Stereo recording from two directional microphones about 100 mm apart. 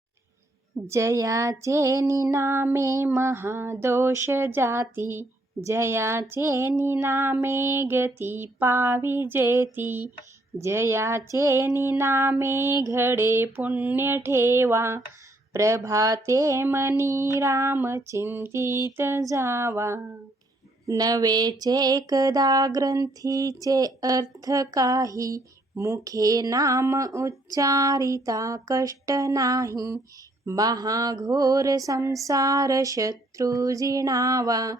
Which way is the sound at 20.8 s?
35° right (ahead or behind).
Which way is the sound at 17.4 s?
25° right (ahead or behind).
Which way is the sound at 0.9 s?
30° right (ahead or behind).